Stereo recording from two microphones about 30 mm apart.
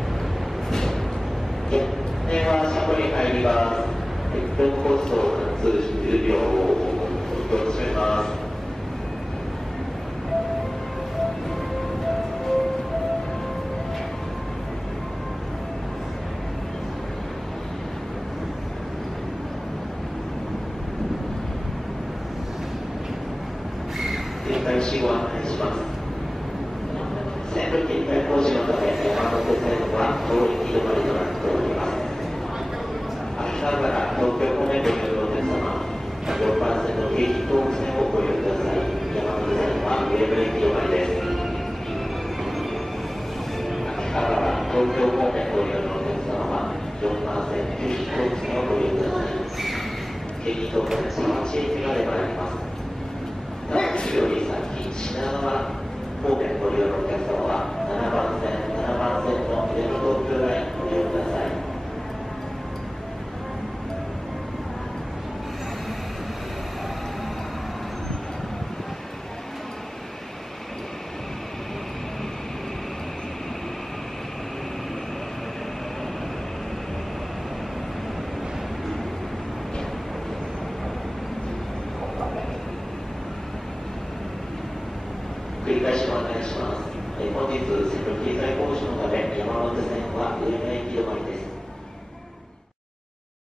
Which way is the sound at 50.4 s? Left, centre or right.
Left.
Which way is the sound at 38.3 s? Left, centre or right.
Centre.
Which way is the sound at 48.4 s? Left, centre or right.
Centre.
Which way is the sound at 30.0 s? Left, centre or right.
Centre.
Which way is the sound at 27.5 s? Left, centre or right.
Left.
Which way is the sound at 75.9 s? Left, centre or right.
Centre.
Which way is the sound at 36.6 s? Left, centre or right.
Left.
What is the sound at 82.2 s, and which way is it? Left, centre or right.
Train, centre.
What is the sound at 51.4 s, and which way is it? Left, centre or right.
A man's voice, centre.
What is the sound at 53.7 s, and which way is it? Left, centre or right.
Speech, left.